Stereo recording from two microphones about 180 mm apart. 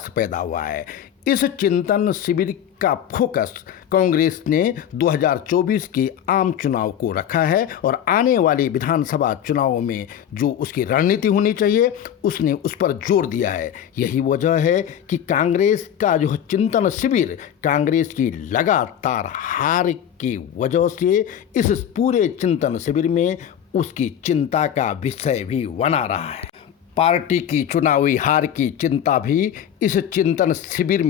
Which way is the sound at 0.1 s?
45° left (ahead or behind).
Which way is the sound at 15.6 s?
40° left (ahead or behind).